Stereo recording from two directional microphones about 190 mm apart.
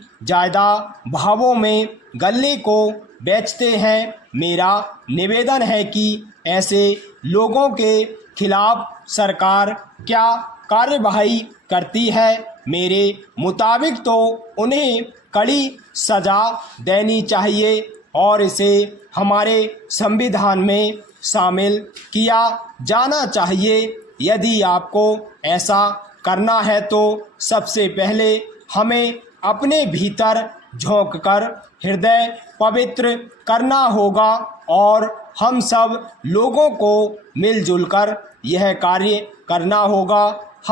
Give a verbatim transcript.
ज़्यादा भावों में गल्ले को बेचते हैं। मेरा निवेदन है कि ऐसे लोगों के खिलाफ सरकार क्या कार्यवाही करती है। मेरे मुताबिक तो उन्हें कड़ी सज़ा देनी चाहिए और इसे हमारे संविधान में शामिल किया जाना चाहिए। यदि आपको ऐसा करना है तो सबसे पहले हमें अपने भीतर झांककर हृदय पवित्र करना होगा और हम सब लोगों को मिलजुल कर यह कार्य करना होगा।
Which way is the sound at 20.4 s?
15° left (ahead or behind).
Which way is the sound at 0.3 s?
20° left (ahead or behind).